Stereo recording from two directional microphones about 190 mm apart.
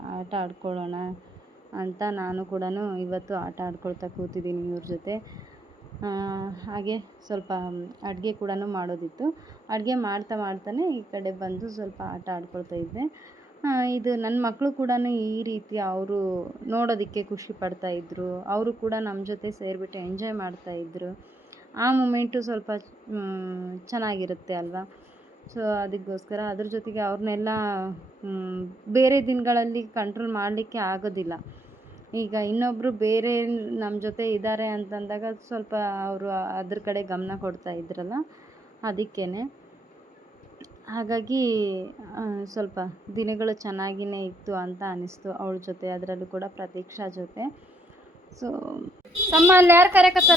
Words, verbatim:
ಆಟ ಆಡ್ಕೊಳ್ಳೋಣ ಅಂತ ನಾನು ಕೂಡ ಇವತ್ತು ಆಟ ಆಡ್ಕೊಳ್ತಾ ಕೂತಿದ್ದೀನಿ ಇವ್ರ ಜೊತೆ. ಹಾಗೆ ಸ್ವಲ್ಪ ಅಡುಗೆ ಕೂಡ ಮಾಡೋದಿತ್ತು. ಅಡುಗೆ ಮಾಡ್ತಾ ಮಾಡ್ತಾನೆ ಈ ಕಡೆ ಬಂದು ಸ್ವಲ್ಪ ಆಟ ಆಡ್ಕೊಳ್ತಾ ಇದ್ದೆ. ಇದು ನನ್ನ ಮಕ್ಕಳು ಕೂಡ ಈ ರೀತಿ ಅವರು ನೋಡೋದಕ್ಕೆ ಖುಷಿ ಪಡ್ತಾಯಿದ್ರು. ಅವರು ಕೂಡ ನಮ್ಮ ಜೊತೆ ಸೇರಿಬಿಟ್ಟು ಎಂಜಾಯ್ ಮಾಡ್ತಾಯಿದ್ರು. ಆ ಮೂಮೆಂಟು ಸ್ವಲ್ಪ ಚೆನ್ನಾಗಿರುತ್ತೆ ಅಲ್ವಾ. ಸೊ ಅದಕ್ಕೋಸ್ಕರ ಅದ್ರ ಜೊತೆಗೆ ಅವ್ರನ್ನೆಲ್ಲ ಬೇರೆ ದಿನಗಳಲ್ಲಿ ಕಂಟ್ರೋಲ್ ಮಾಡಲಿಕ್ಕೆ ಆಗೋದಿಲ್ಲ. ಈಗ ಇನ್ನೊಬ್ಬರು ಬೇರೆ ನಮ್ಮ ಜೊತೆ ಇದ್ದಾರೆ ಅಂತಂದಾಗ ಸ್ವಲ್ಪ ಅವರು ಅದ್ರ ಕಡೆ ಗಮನ ಕೊಡ್ತಾ ಇದ್ರಲ್ಲ, ಅದಕ್ಕೇ. ಹಾಗಾಗಿ ಸ್ವಲ್ಪ ದಿನಗಳು ಚೆನ್ನಾಗಿಯೇ ಇತ್ತು ಅಂತ ಅನ್ನಿಸ್ತು ಅವಳ ಜೊತೆ, ಅದರಲ್ಲೂ ಕೂಡ ಪ್ರತೀಕ್ಷಾ ಜೊತೆ. ಸೊ ಸಮ್ಮ ಅಲ್ಲಿ ಯಾರು ಕರೆಕತ್ತಾರ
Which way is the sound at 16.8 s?
15° right (ahead or behind).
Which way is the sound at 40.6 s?
20° right (ahead or behind).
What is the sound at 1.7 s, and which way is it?
A woman's voice, 15° right (ahead or behind).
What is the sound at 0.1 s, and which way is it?
A woman's voice, 30° right (ahead or behind).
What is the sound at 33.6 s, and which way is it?
A woman's voice, 15° right (ahead or behind).